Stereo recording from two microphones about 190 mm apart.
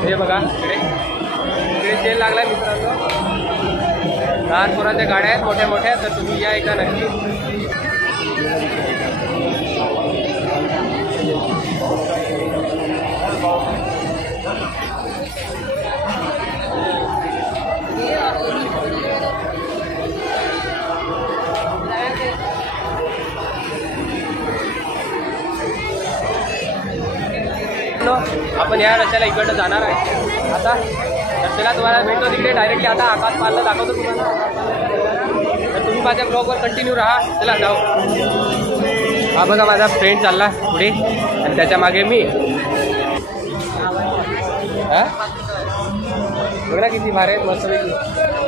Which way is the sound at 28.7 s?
5° right (ahead or behind).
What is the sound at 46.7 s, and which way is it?
Speech, 15° right (ahead or behind).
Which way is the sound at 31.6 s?
10° right (ahead or behind).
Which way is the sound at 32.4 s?
10° right (ahead or behind).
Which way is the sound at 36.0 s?
Centre (ahead or behind).